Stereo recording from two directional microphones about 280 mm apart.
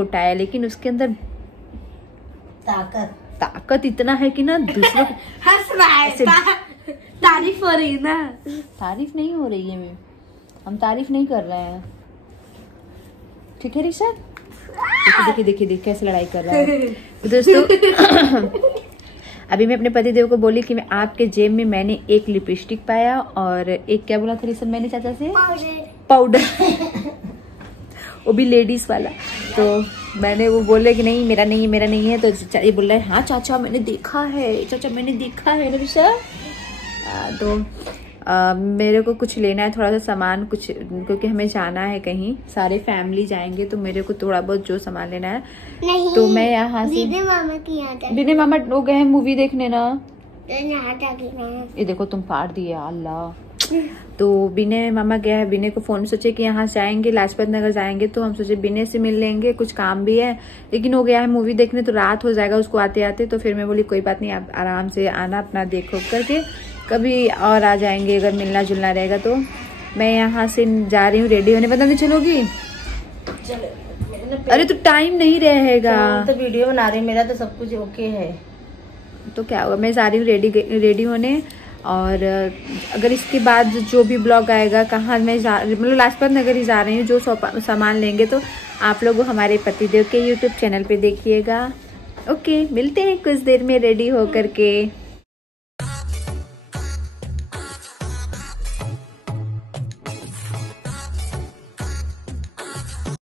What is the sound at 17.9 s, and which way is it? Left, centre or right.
A woman's voice, centre.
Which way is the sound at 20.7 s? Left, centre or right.
Centre.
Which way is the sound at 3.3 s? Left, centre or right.
Centre.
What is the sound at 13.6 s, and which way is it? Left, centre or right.
A woman's voice, centre.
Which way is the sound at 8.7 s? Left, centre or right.
Centre.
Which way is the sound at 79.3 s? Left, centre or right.
Centre.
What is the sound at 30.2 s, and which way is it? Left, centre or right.
A woman's voice, centre.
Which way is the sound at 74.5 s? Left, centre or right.
Centre.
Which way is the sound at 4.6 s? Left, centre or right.
Right.